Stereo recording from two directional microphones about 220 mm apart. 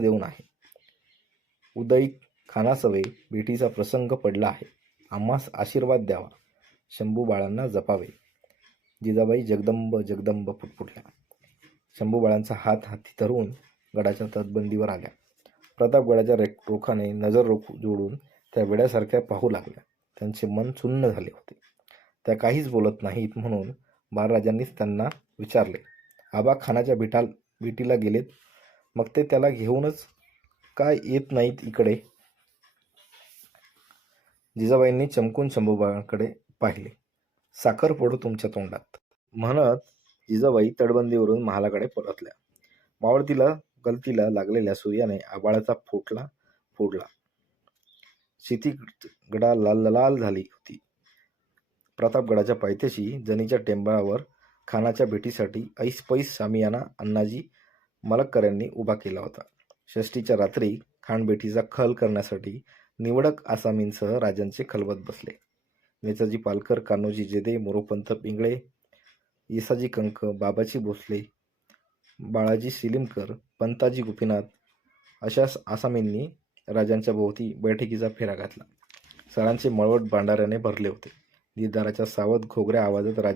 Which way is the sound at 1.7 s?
20° right (ahead or behind).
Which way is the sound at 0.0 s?
15° right (ahead or behind).